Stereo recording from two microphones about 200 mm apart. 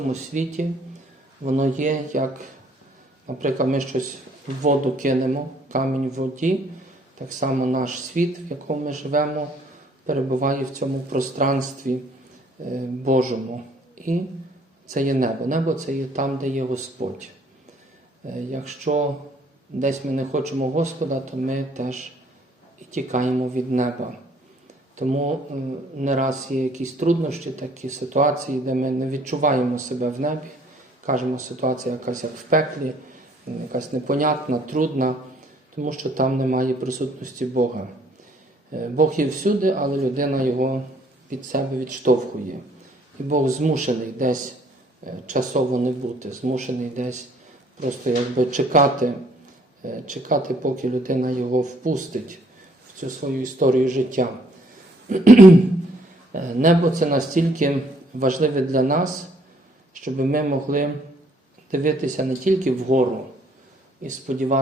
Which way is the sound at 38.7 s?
40° right (ahead or behind).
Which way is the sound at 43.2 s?
40° right (ahead or behind).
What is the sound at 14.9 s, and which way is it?
Speech, 40° right (ahead or behind).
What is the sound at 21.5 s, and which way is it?
Speech, 40° right (ahead or behind).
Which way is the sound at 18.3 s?
40° right (ahead or behind).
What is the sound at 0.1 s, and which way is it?
Speech, 35° right (ahead or behind).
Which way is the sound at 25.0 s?
35° right (ahead or behind).